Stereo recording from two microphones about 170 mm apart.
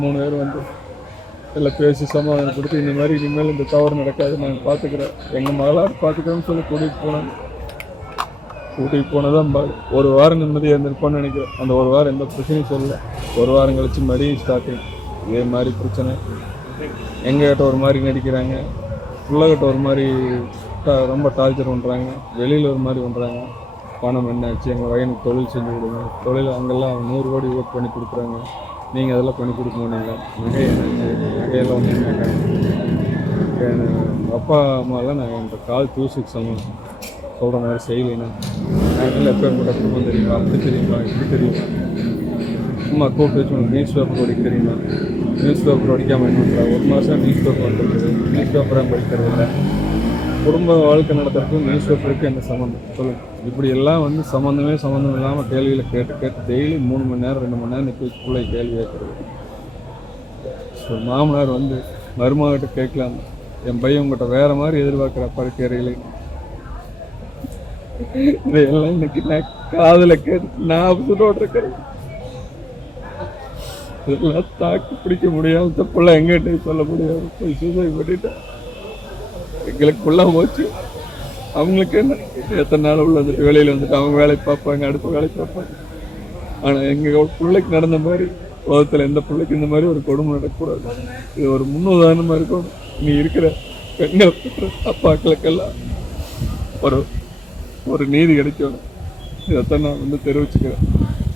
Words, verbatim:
மூணு பேர் வந்து எல்லாம் பேசி சமாதானப்படுத்தி இந்த மாதிரி இனிமேல் இந்த தவறு நடக்காது, நாங்கள் பார்த்துக்கிறேன், எங்கள் மகளாக பார்த்துக்கிறோன்னு சொல்லி கூட்டிகிட்டு போனாங்க. கூட்டிகிட்டு போனதான் ஒரு வாரம் நிம்மதியாக இருந்திருப்போன்னு நினைக்கிறேன். அந்த ஒரு வாரம் எந்த பிரச்சனையும் சொல்லலை. ஒரு வாரம் கழிச்சு மறுபடியும் ஸ்டார்டிங் இதே மாதிரி பிரச்சனை. எங்ககிட்ட ஒரு மாதிரி நடிக்கிறாங்க, பிள்ளைகிட்ட ஒரு மாதிரி ரொம்ப டார்ச்சர் பண்ணுறாங்க, வெளியில் ஒரு மாதிரி பண்ணுறாங்க. பணம் என்னாச்சு, எங்கள் வயனுக்கு தொழில் செஞ்சு கொடுங்க, தொழில் அங்கெல்லாம் நூறு கோடி ஒர்க் பண்ணி கொடுக்குறாங்க, நீங்கள் அதெல்லாம் பண்ணி கொடுக்க மாட்டீங்க, நகை நகையெல்லாம் ஒன்று என் அப்பா அம்மாலாம் நான் என் கால் தூசுக்கு சமம் சொல்கிற மாதிரி செய்யலைன்னா நாங்கள் எப்போ கூட குடும்பம் தெரியுமா, அப்படி தெரியுமா, இப்படி தெரியுமா, அம்மா கூப்பிட்டு வச்சு உனக்கு நியூஸ் பேப்பர் படிக்க தெரியுமா, நியூஸ் பேப்பர் படிக்காமல் என்ன பண்ணுறா, ஒரு மாதம் நியூஸ் பேப்பர் வந்துருக்குது, நியூஸ் பேப்பராக படிக்கிறது இல்லை. குடும்ப வாழ்க்கை நடத்துறதுக்கும் நியூஸ் பேப்பருக்கு என்ன சம்மந்தம் சொல்லுங்கள். இப்படி எல்லாம் வந்து சம்மந்தமே சம்மந்தம் இல்லாமல் கேள்வியில் கேட்டு கேட்டு டெய்லி மூணு மணி நேரம் ரெண்டு மணி நேரம் நிற்க பிள்ளை கேள்வி கேட்குறது. ஸோ மாமனார் வந்து மருமகிட்ட கேட்கலாம், என் பையன் உங்கள்கிட்ட வேறு மாதிரி எதிர்பார்க்குற படுக்கையில் இதையெல்லாம் இன்னைக்கு நான் காதில் கேட்டு நான் அப்சோட இருக்கிறேன். இதெல்லாம் தாக்கு பிடிக்க முடியாத பிள்ளை எங்கிட்ட சொல்ல முடியாது, போய் சூசைட் பண்ணிட்டேன். எங்களுக்கு ஃபுல்லாக போச்சு. அவங்களுக்கு என்ன எத்தனை நாள் உள்ள வந்துட்டு வேலையில் வந்துட்டு அவங்க வேலைக்கு பார்ப்பாங்க, அடுத்த வேலைக்கு பார்ப்பாங்க. ஆனால் எங்கள் பிள்ளைக்கு நடந்த மாதிரி உலகத்தில் எந்த பிள்ளைக்கு இந்த மாதிரி ஒரு கொடுமை நடக்கக்கூடாது. இது ஒரு முன்னுதாரணமாக இருக்கும். நீ இருக்கிற பெண்கள் அப்பாக்களுக்கெல்லாம் ஒரு ஒரு நீதி கிடைக்கணும். இதைத்தான் நான் வந்து தெரிவிச்சுக்கிறேன்.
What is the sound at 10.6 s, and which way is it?
Speech, centre (ahead or behind).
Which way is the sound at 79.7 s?
5° left (ahead or behind).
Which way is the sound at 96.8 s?
Centre (ahead or behind).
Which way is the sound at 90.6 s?
15° left (ahead or behind).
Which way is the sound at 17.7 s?
20° left (ahead or behind).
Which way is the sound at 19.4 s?
15° left (ahead or behind).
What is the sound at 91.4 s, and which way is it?
A man's voice, 5° left (ahead or behind).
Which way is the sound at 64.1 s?
Centre (ahead or behind).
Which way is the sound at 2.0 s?
Centre (ahead or behind).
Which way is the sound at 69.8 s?
15° left (ahead or behind).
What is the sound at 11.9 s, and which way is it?
Speech, 20° left (ahead or behind).